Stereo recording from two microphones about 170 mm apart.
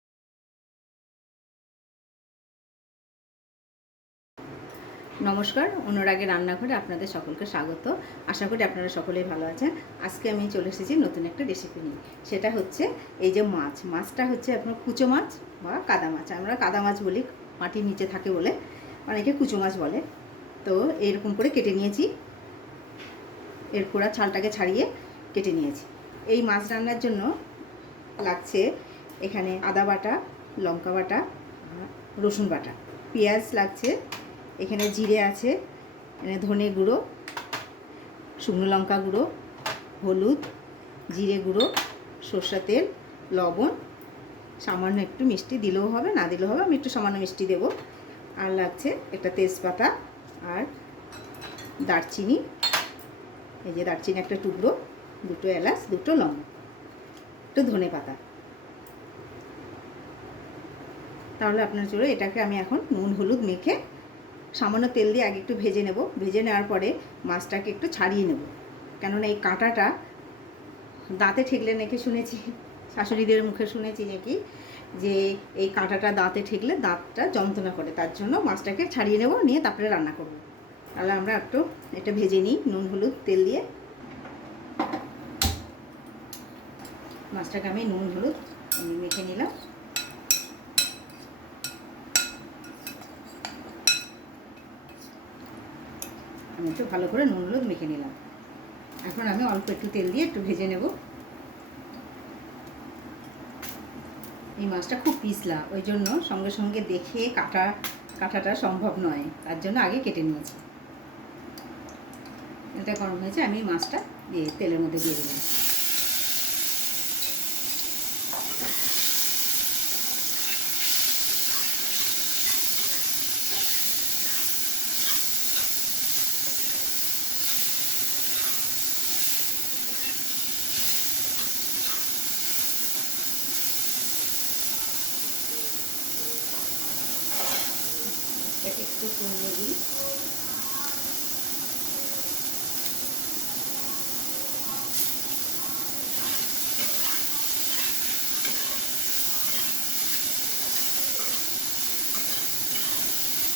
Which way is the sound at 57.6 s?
55° left (ahead or behind).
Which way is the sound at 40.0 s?
40° left (ahead or behind).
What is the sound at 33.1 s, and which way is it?
A woman's voice, 50° left (ahead or behind).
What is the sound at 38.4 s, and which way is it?
A woman's voice, 45° left (ahead or behind).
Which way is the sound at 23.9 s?
60° left (ahead or behind).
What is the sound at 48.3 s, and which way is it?
A woman's voice, 55° left (ahead or behind).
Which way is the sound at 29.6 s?
50° left (ahead or behind).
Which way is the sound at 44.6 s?
60° left (ahead or behind).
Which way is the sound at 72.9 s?
65° left (ahead or behind).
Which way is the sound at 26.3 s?
60° left (ahead or behind).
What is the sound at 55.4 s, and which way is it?
A woman's voice, 50° left (ahead or behind).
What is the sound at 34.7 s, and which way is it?
A woman's voice, 50° left (ahead or behind).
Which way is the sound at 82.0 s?
65° left (ahead or behind).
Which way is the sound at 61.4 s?
60° left (ahead or behind).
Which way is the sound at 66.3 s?
55° left (ahead or behind).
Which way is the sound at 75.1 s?
60° left (ahead or behind).